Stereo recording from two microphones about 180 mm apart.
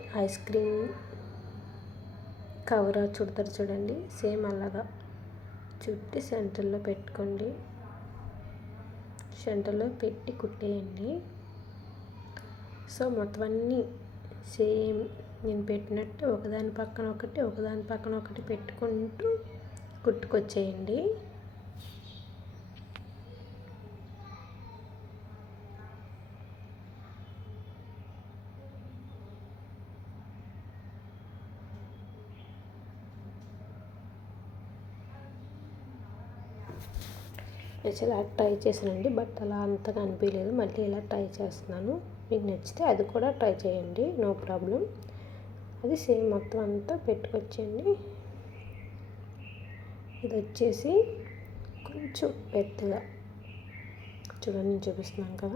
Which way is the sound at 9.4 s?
20° left (ahead or behind).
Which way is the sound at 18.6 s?
20° left (ahead or behind).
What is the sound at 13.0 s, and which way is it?
A woman's voice, 20° left (ahead or behind).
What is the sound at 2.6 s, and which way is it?
A woman's voice, 15° left (ahead or behind).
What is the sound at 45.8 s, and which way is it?
A woman's voice, 15° left (ahead or behind).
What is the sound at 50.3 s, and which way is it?
A woman's voice, 15° left (ahead or behind).